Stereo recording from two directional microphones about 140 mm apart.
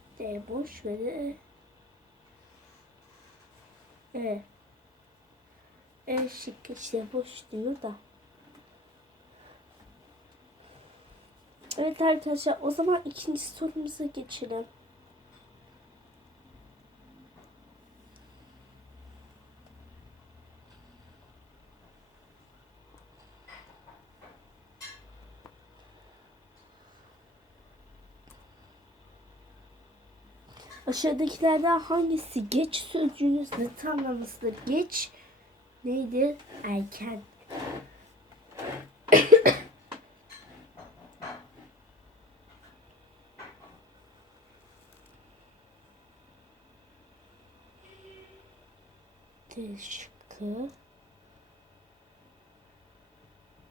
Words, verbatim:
De boş ver. E. E şık işte boş diyor da. Evet arkadaşlar, o zaman ikinci sorumuza geçelim. Aşağıdakilerden hangisi geç sözcüğünün zıt anlamısıdır? Geç neydi? Erken. D şıkkı.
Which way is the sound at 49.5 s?
65° right (ahead or behind).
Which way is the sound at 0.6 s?
90° right.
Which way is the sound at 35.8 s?
85° right.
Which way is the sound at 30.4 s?
30° right (ahead or behind).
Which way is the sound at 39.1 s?
75° right (ahead or behind).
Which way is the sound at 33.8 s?
90° right.